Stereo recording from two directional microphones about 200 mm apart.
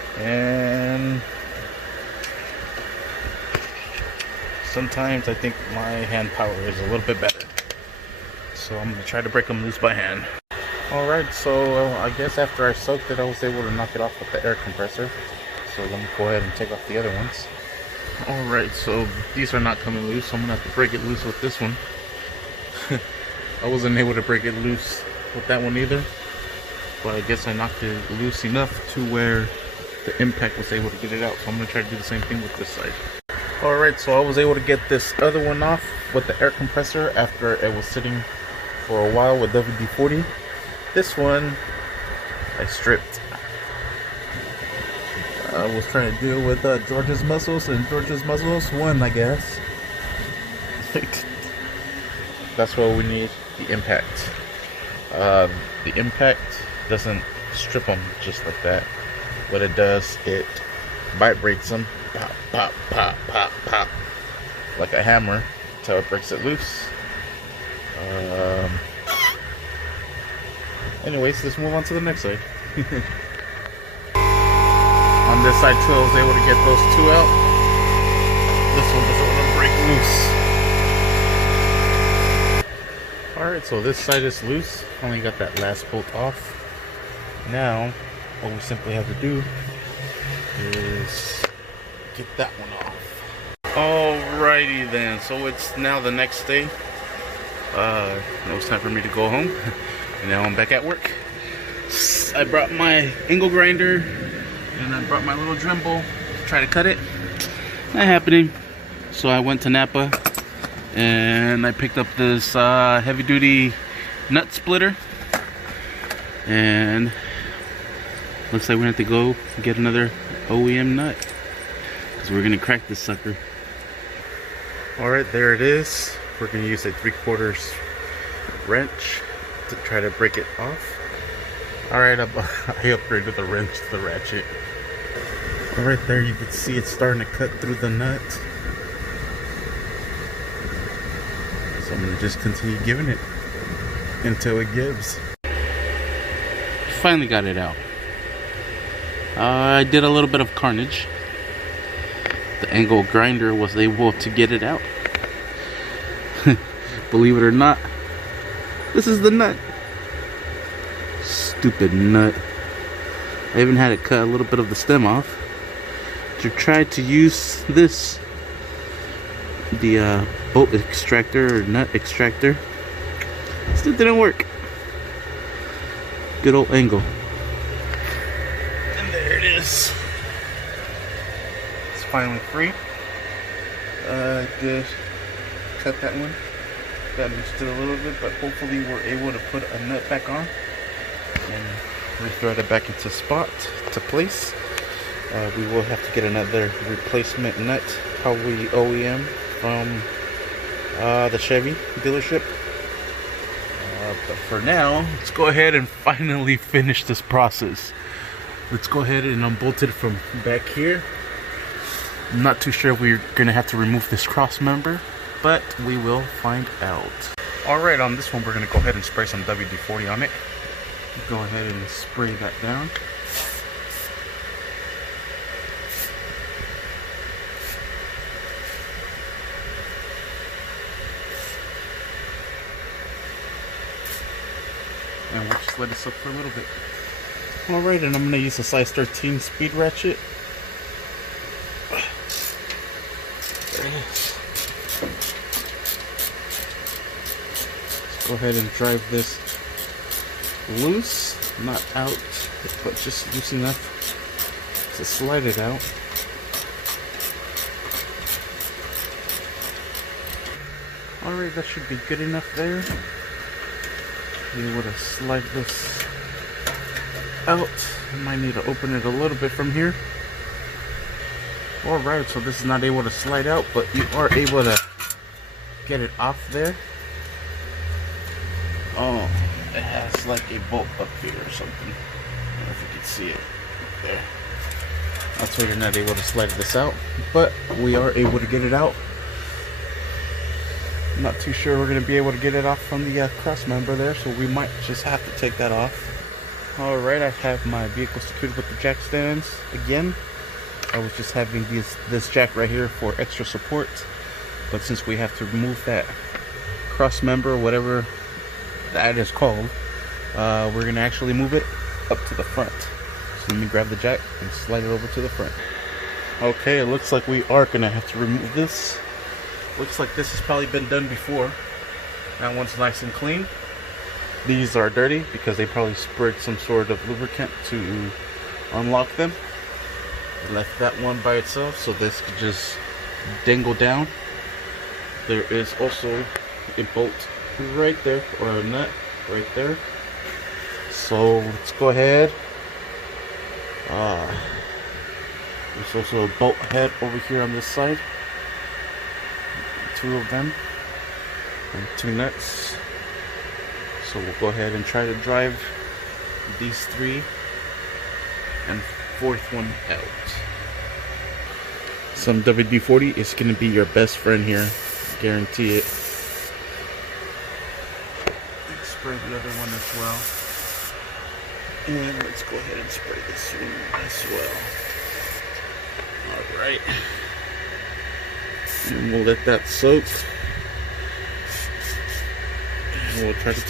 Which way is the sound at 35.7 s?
10° left (ahead or behind).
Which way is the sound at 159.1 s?
25° right (ahead or behind).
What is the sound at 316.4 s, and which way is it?
Speech, 10° left (ahead or behind).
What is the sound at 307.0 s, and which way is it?
Speech, 5° right (ahead or behind).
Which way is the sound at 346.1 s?
35° right (ahead or behind).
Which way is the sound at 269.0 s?
10° left (ahead or behind).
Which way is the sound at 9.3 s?
Centre (ahead or behind).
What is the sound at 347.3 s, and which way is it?
Speech, 25° right (ahead or behind).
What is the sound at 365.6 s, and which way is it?
Speech, 45° right (ahead or behind).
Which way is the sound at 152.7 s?
Centre (ahead or behind).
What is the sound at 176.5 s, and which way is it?
Speech, 20° right (ahead or behind).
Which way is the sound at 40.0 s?
Centre (ahead or behind).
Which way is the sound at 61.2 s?
15° left (ahead or behind).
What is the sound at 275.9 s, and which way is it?
Speech, 15° left (ahead or behind).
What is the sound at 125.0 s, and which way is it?
Speech, centre (ahead or behind).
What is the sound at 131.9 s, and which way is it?
Speech, 15° left (ahead or behind).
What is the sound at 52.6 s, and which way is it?
Speech, 25° left (ahead or behind).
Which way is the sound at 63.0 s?
80° left.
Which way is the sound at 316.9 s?
25° left (ahead or behind).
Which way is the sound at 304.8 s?
Centre (ahead or behind).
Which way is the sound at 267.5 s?
10° left (ahead or behind).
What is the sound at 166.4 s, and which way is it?
Speech, 5° right (ahead or behind).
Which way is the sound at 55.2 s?
25° left (ahead or behind).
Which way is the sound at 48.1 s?
10° left (ahead or behind).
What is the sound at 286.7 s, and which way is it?
Speech, 25° left (ahead or behind).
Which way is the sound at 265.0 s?
10° left (ahead or behind).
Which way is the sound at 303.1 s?
Centre (ahead or behind).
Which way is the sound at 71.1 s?
25° left (ahead or behind).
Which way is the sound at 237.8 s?
35° left (ahead or behind).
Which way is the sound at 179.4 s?
10° right (ahead or behind).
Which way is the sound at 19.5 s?
Centre (ahead or behind).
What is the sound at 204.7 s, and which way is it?
Speech, 20° left (ahead or behind).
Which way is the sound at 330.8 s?
35° right (ahead or behind).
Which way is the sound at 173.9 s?
5° right (ahead or behind).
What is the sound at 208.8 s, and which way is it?
Speech, 25° right (ahead or behind).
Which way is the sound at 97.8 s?
10° right (ahead or behind).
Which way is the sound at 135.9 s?
10° left (ahead or behind).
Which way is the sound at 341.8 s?
15° left (ahead or behind).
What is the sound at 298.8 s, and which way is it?
Speech, 10° right (ahead or behind).